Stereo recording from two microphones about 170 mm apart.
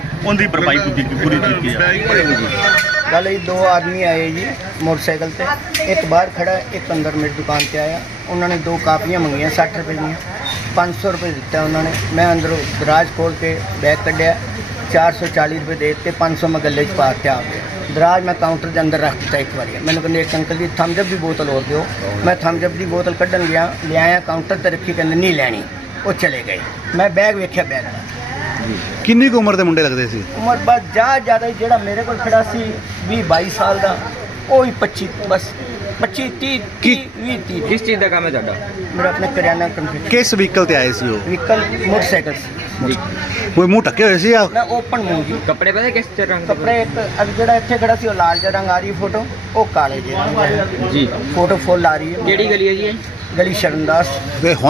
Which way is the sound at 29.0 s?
15° left (ahead or behind).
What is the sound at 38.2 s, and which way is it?
Speech, 40° right (ahead or behind).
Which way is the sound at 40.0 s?
15° left (ahead or behind).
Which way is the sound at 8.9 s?
5° left (ahead or behind).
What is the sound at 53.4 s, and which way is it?
Speech, 5° left (ahead or behind).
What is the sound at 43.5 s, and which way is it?
Speech, 15° left (ahead or behind).